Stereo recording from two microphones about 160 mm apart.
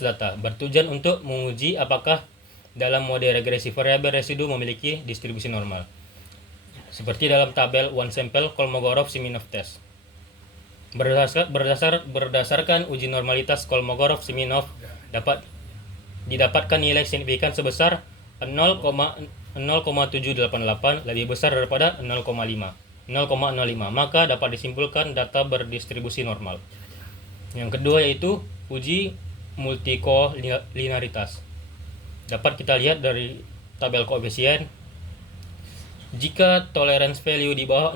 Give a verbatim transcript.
data, bertujuan untuk menguji apakah dalam mode regresi variabel residu memiliki distribusi normal. Seperti dalam tabel one sample Kolmogorov-Siminov test. Berdasar, berdasar, berdasarkan uji normalitas Kolmogorov-Siminov dapat didapatkan nilai signifikan sebesar nol koma tujuh delapan delapan lebih besar daripada nol koma nol nol lima, maka dapat disimpulkan data berdistribusi normal. Yang kedua yaitu uji multikolinearitas. Dapat kita lihat dari tabel koefisien, jika tolerance value di bawah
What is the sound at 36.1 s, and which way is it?
Speech, 65° left (ahead or behind).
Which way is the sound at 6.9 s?
70° left (ahead or behind).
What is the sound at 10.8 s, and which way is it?
A man's voice, 65° left (ahead or behind).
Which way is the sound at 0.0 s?
65° left (ahead or behind).